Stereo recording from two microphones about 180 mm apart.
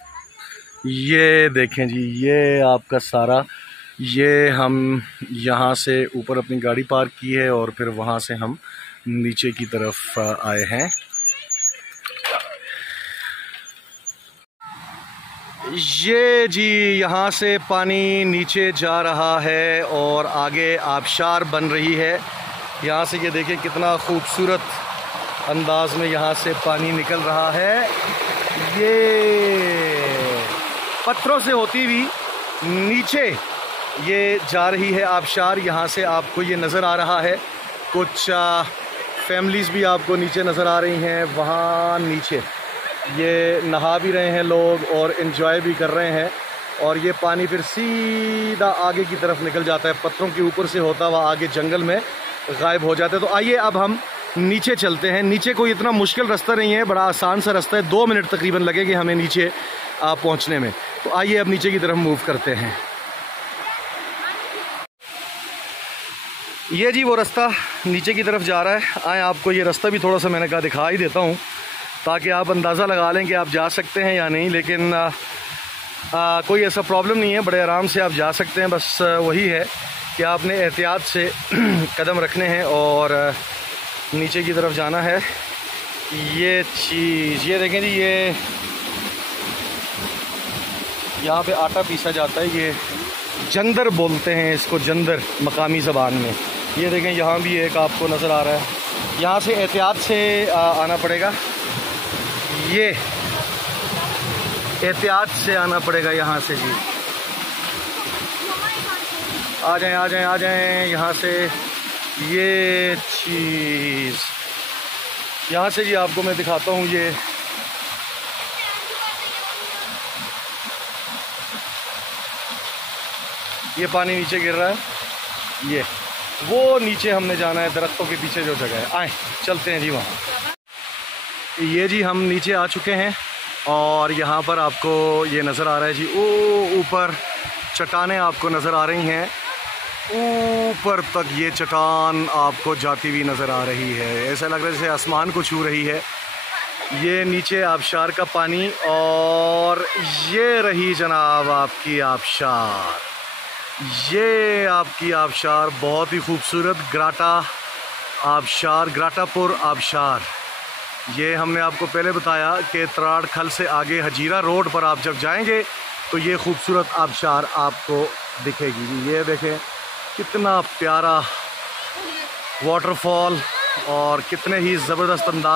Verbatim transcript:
ये देखें जी, ये आपका सारा, ये हम यहाँ से ऊपर अपनी गाड़ी पार्क की है और फिर वहाँ से हम नीचे की तरफ आए हैं। ये जी यहाँ से पानी नीचे जा रहा है और आगे आबशार बन रही है। यहाँ से ये देखें कितना खूबसूरत अंदाज में यहाँ से पानी निकल रहा है। ये पत्थरों से होती हुई नीचे ये जा रही है आबशार। यहाँ से आपको ये नज़र आ रहा है, कुछ फैमिलीज़ भी आपको नीचे नज़र आ रही हैं। वहाँ नीचे ये नहा भी रहे हैं लोग और इन्जॉय भी कर रहे हैं। और ये पानी फिर सीधा आगे की तरफ निकल जाता है, पत्थरों के ऊपर से होता हुआ आगे जंगल में गायब हो जाता है। तो आइए अब हम नीचे चलते हैं। नीचे कोई इतना मुश्किल रास्ता नहीं है, बड़ा आसान सा रास्ता है, दो मिनट तकरीबन लगेंगे हमें नीचे पहुंचने में। तो आइए अब नीचे की तरफ मूव करते हैं। ये जी वो रास्ता नीचे की तरफ जा रहा है। आए आपको ये रास्ता भी थोड़ा सा मैंने कहा दिखा ही देता हूँ ताकि आप अंदाज़ा लगा लें कि आप जा सकते हैं या नहीं। लेकिन आ, आ, कोई ऐसा प्रॉब्लम नहीं है, बड़े आराम से आप जा सकते हैं। बस वही है कि आपने एहतियात से कदम रखने हैं और नीचे की तरफ जाना है। ये चीज़ ये देखें जी, ये यहाँ पे आटा पीसा जाता है, ये जंदर बोलते हैं इसको, जंदर मकामी ज़बान में। ये देखें यहाँ भी एक आपको नज़र आ रहा है। यहाँ से एहतियात से आ, आना पड़ेगा, ये एहतियात से आना पड़ेगा यहाँ से जी। आ जाएं आ जाएं आ जाएं यहाँ से। ये चीज़ यहाँ से जी आपको मैं दिखाता हूँ। ये ये पानी नीचे गिर रहा है, ये वो नीचे हमने जाना है, दरख्तों के पीछे जो जगह है। आए चलते हैं जी वहाँ। ये जी हम नीचे आ चुके हैं और यहाँ पर आपको ये नज़र आ रहा है जी, ओ ऊपर चट्टानें आपको नज़र आ रही हैं, ऊपर तक ये चट्टान आपको जाती हुई नज़र आ रही है। ऐसा लग रहा है जैसे आसमान को छू रही है। ये नीचे आबशार का पानी और ये रही जनाब आपकी आबशार। ये आपकी आबशार बहुत ही खूबसूरत ग्राटा आबशार, ग्राटापुर आबशार। ये हमने आपको पहले बताया कि तराड़ खल से आगे हजीरा रोड पर आप जब जाएंगे तो ये खूबसूरत आबशार आपको दिखेगी। ये देखें कितना प्यारा वाटरफॉल और कितने ही ज़बरदस्त अंदाज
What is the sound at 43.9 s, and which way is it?
Speech, 5° right (ahead or behind).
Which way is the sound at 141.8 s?
20° left (ahead or behind).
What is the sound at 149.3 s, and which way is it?
Speech, 20° left (ahead or behind).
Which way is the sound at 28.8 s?
15° left (ahead or behind).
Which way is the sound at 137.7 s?
Centre (ahead or behind).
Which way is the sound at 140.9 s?
Centre (ahead or behind).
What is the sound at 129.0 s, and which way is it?
Speech, centre (ahead or behind).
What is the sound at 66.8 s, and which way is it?
Speech, 5° right (ahead or behind).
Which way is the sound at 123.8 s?
Centre (ahead or behind).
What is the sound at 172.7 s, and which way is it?
Speech, centre (ahead or behind).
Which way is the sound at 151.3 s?
20° left (ahead or behind).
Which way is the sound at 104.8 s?
5° right (ahead or behind).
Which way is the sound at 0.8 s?
Centre (ahead or behind).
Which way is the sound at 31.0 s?
10° left (ahead or behind).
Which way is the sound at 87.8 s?
Centre (ahead or behind).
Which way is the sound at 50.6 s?
Centre (ahead or behind).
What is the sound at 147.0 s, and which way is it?
Speech, 5° right (ahead or behind).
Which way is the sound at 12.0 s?
30° right (ahead or behind).